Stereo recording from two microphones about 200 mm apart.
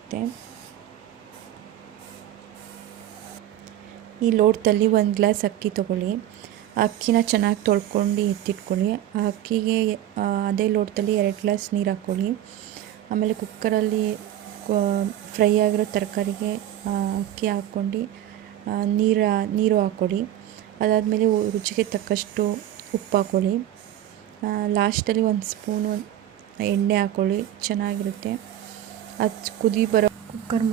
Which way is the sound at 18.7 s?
50° right (ahead or behind).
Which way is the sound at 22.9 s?
65° right (ahead or behind).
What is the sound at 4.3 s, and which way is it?
Speech, 40° right (ahead or behind).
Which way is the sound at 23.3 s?
45° right (ahead or behind).